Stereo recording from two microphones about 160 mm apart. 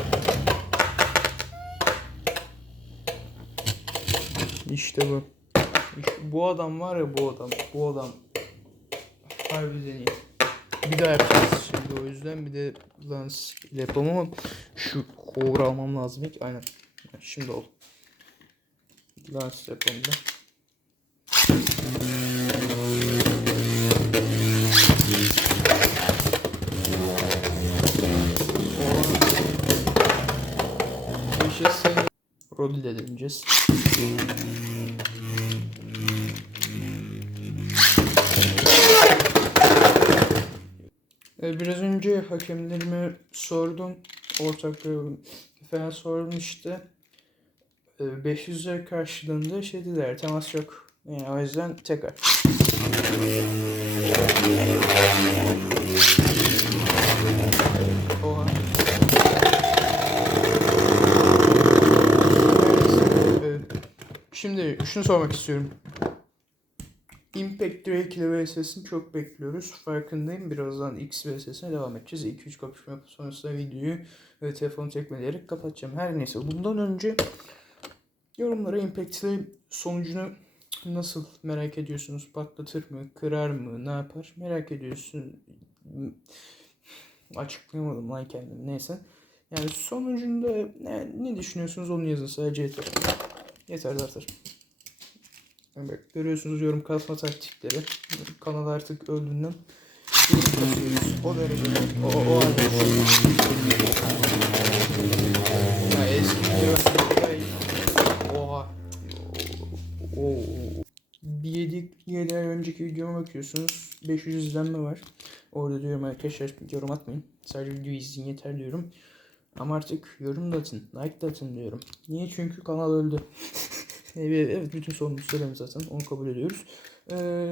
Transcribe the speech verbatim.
İşte bu. İşte bu adam var ya, bu adam. Bu adam. Harbiden iyi. Bir daha yapacağız şimdi o yüzden. Bir de lan yapalım ama şu kovra almam lazım ilk. Aynen. Şimdi oldu. Lens yapalım da. Rolü de döneceğiz. Biraz önce hakemlerime sordum. Ortaklarıma falan sordum işte. beş yüz lira karşılığında şey dediler, temas yok. Yani o yüzden tekrar. Oha. Şimdi şunu sormak istiyorum. Impact Drake ile V S S'ini çok bekliyoruz. Farkındayım. Birazdan X V S S'ine devam edeceğiz. iki üç kapışma yapıp sonrasında videoyu ve telefonu çekmeleyerek kapatacağım. Her neyse. Bundan önce yorumlara Impact ile sonucunu nasıl merak ediyorsunuz? Patlatır mı? Kırar mı? Ne yapar? Merak ediyorsun. Açıklayamadım lan kendimi. Neyse. Yani sonucunda ne, ne düşünüyorsunuz onu yazın. Sadece yeter. Yeter zaten. Yani bak, görüyorsunuz yorum kasma taktikleri. Kanal artık öldüğünden o derecede. O o halde. Ya eski videolar. Oha. O bir yedi ay önceki videoma bakıyorsunuz. beş yüz izlenme var. Orada diyorum arkadaşlar yorum atmayın. Sadece videoyu izleyin yeter diyorum. Ama artık yorum da atın, like da atın diyorum. Niye? Çünkü kanal öldü. Evet, bütün sorumluluk söyledim zaten. Onu kabul ediyoruz. Ee,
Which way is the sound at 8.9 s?
10° left (ahead or behind).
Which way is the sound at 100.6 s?
10° left (ahead or behind).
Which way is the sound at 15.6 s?
10° right (ahead or behind).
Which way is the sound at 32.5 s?
5° left (ahead or behind).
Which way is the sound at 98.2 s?
10° right (ahead or behind).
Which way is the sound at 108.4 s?
Centre (ahead or behind).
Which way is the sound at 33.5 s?
5° left (ahead or behind).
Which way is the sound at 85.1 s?
5° right (ahead or behind).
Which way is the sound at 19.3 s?
10° right (ahead or behind).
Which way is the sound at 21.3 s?
15° left (ahead or behind).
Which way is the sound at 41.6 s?
5° left (ahead or behind).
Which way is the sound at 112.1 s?
10° right (ahead or behind).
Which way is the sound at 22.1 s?
5° left (ahead or behind).